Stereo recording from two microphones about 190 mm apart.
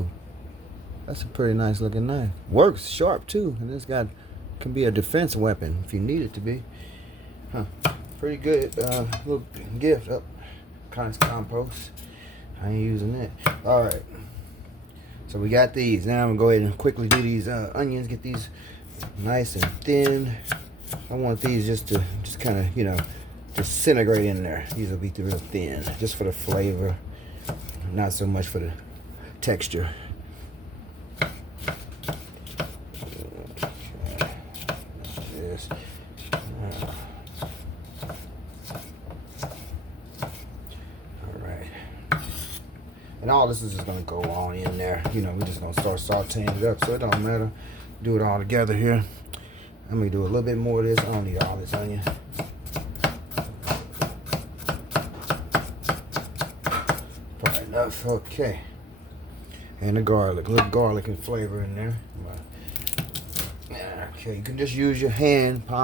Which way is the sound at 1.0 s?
30° right (ahead or behind).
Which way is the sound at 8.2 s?
45° right (ahead or behind).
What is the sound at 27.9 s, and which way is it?
Speech, 45° right (ahead or behind).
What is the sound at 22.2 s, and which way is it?
Speech, 40° right (ahead or behind).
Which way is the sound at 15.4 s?
50° right (ahead or behind).